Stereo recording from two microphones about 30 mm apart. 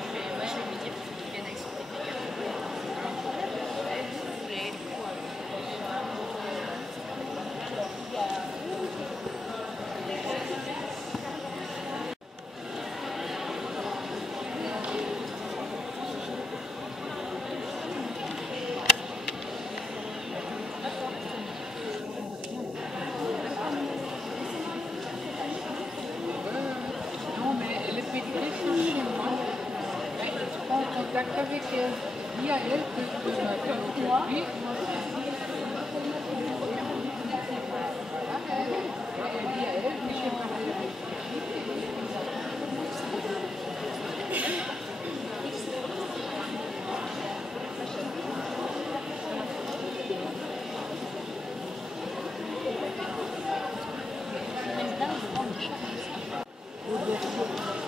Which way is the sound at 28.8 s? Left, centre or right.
Right.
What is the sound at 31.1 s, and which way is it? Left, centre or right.
A woman's voice, right.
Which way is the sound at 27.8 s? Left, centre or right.
Right.